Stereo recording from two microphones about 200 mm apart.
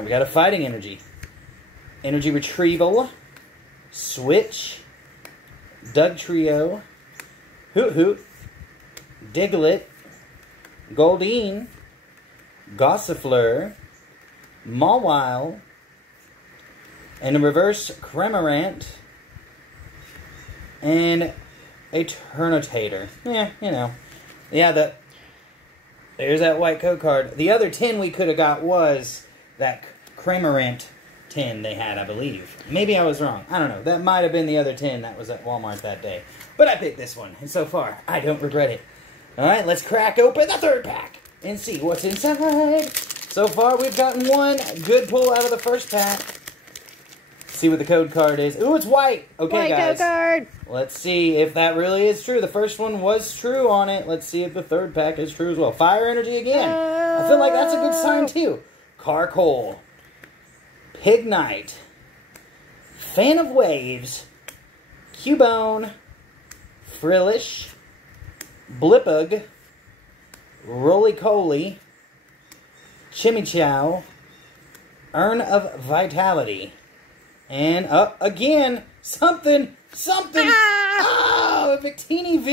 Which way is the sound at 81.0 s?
25° left (ahead or behind).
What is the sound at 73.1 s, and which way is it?
Speech, 25° left (ahead or behind).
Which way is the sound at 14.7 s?
25° left (ahead or behind).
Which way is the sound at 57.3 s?
25° left (ahead or behind).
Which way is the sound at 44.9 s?
25° left (ahead or behind).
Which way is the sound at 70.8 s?
25° left (ahead or behind).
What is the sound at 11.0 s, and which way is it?
Speech, 25° left (ahead or behind).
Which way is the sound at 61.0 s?
25° left (ahead or behind).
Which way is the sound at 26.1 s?
25° left (ahead or behind).